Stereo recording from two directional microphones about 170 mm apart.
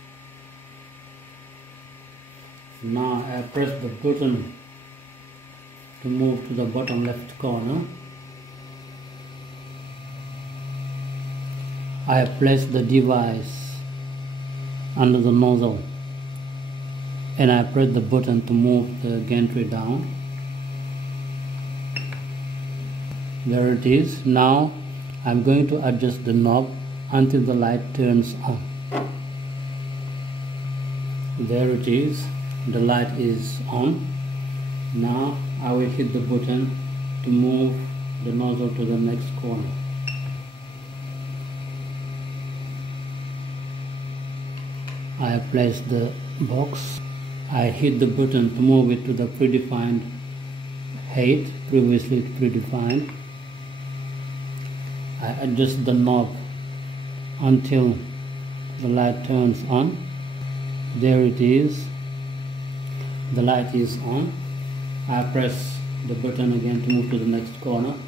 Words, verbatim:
Now I press the button to move to the bottom left corner. I have placed the device under the nozzle and I press the button to move the gantry down. There it is. Now I'm going to adjust the knob until the light turns on. There it is. The light is on. Now I will hit the button to move the nozzle to the next corner. I have placed the box. I hit the button to move it to the predefined height, previously predefined. I adjust the knob until the light turns on. There it is. The light is on. I press the button again to move to the next corner.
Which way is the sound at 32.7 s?
55° right (ahead or behind).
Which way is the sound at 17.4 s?
55° right (ahead or behind).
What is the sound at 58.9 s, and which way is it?
Speech, 45° right (ahead or behind).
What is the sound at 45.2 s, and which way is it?
Speech, 60° right (ahead or behind).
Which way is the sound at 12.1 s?
50° right (ahead or behind).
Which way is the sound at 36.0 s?
55° right (ahead or behind).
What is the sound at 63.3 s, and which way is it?
Speech, 50° right (ahead or behind).